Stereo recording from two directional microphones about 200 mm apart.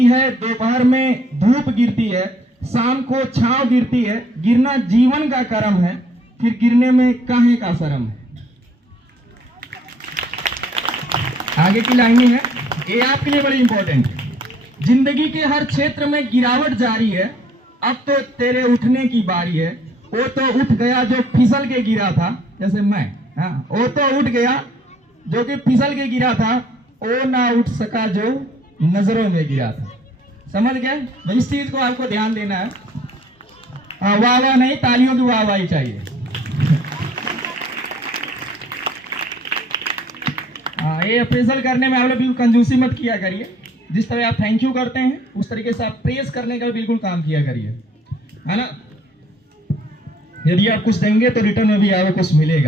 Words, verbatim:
है, दोपहर में धूप गिरती है, शाम को छांव गिरती है। गिरना जीवन का कर्म है, फिर गिरने में काहे का शर्म है। आगे की लाइनें है, ये आपके लिए बड़ी इंपॉर्टेंट है। जिंदगी के हर क्षेत्र में गिरावट जारी है, अब तो तेरे उठने की बारी है। वो तो उठ गया जो फिसल के गिरा था, जैसे मैं, हाँ, वो तो उठ गया जो कि फिसल के गिरा था, वो ना उठ सका जो नजरों में गिरा था। समझ गए? इस चीज को आपको ध्यान देना है। वाह वाह नहीं, तालियों की वाह वाही चाहिए। हाँ, ये अप्रेजल करने में आप लोग बिल्कुल कंजूसी मत किया करिए। जिस तरह आप थैंक यू करते हैं उस तरीके से आप प्रेस करने का बिल्कुल काम किया करिए, है ना। यदि आप कुछ देंगे तो रिटर्न में भी आपको कुछ मिलेगा।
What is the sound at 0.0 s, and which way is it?
A man's voice, 30° right (ahead or behind).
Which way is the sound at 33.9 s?
45° right (ahead or behind).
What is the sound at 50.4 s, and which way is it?
A man's voice, 55° left (ahead or behind).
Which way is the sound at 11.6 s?
45° right (ahead or behind).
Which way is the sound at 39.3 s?
25° right (ahead or behind).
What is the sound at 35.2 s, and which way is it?
Speech, 40° right (ahead or behind).